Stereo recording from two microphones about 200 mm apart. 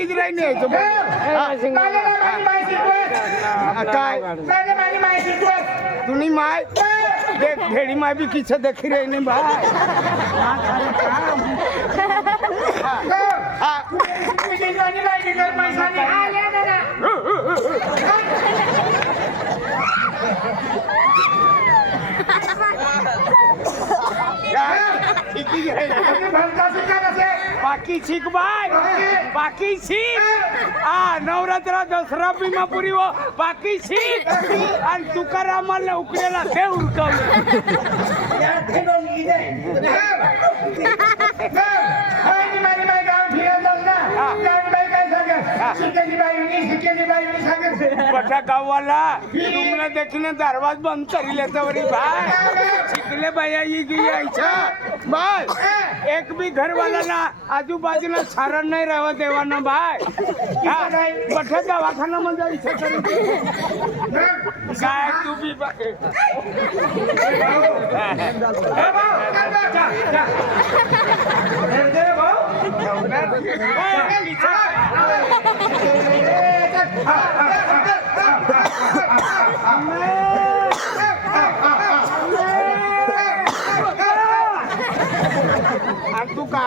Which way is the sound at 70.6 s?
45° left (ahead or behind).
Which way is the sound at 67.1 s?
55° left (ahead or behind).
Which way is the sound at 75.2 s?
30° left (ahead or behind).